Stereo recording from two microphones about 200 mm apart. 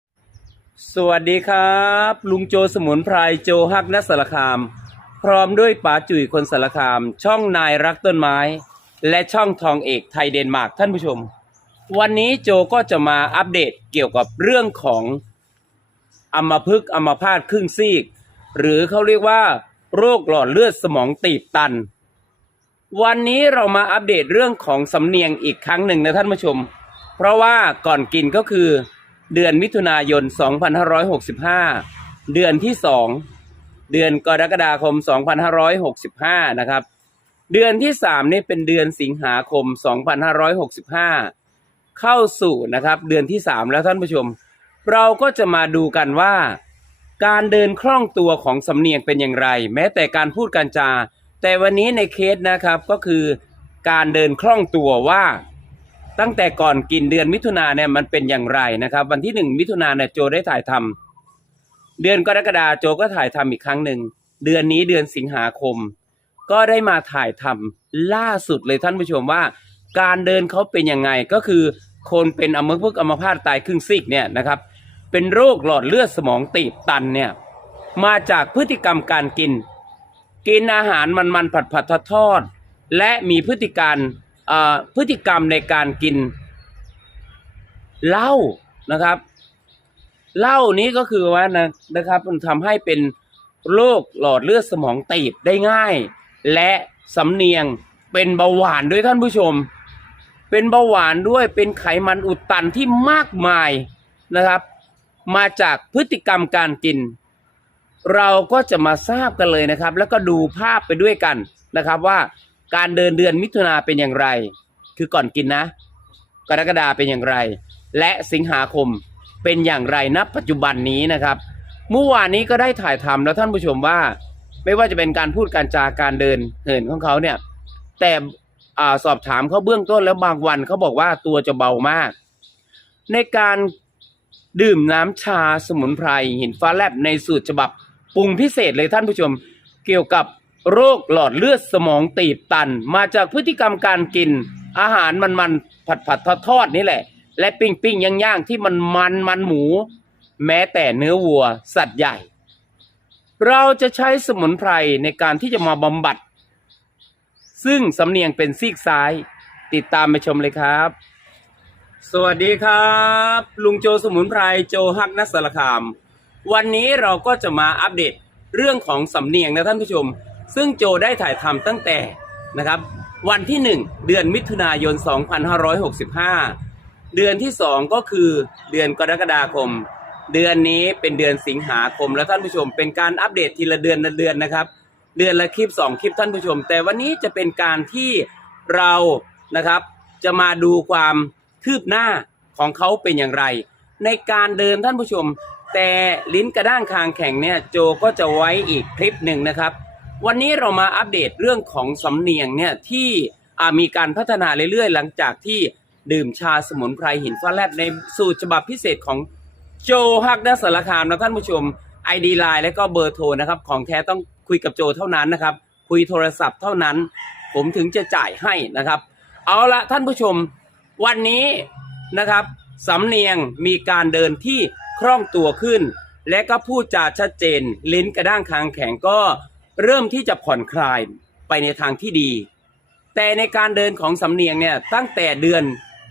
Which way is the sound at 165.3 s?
10° left (ahead or behind).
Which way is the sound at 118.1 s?
5° left (ahead or behind).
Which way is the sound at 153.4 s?
5° left (ahead or behind).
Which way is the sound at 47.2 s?
5° left (ahead or behind).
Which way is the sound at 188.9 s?
10° left (ahead or behind).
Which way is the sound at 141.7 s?
5° left (ahead or behind).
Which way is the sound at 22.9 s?
5° left (ahead or behind).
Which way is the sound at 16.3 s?
10° left (ahead or behind).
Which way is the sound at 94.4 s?
5° left (ahead or behind).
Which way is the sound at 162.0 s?
10° left (ahead or behind).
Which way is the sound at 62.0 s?
5° left (ahead or behind).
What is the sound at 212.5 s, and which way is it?
A man's voice, 10° left (ahead or behind).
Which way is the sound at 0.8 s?
10° left (ahead or behind).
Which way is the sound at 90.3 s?
Centre (ahead or behind).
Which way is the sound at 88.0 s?
5° left (ahead or behind).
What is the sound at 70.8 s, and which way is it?
Speech, 5° left (ahead or behind).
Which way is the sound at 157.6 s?
10° left (ahead or behind).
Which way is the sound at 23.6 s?
10° left (ahead or behind).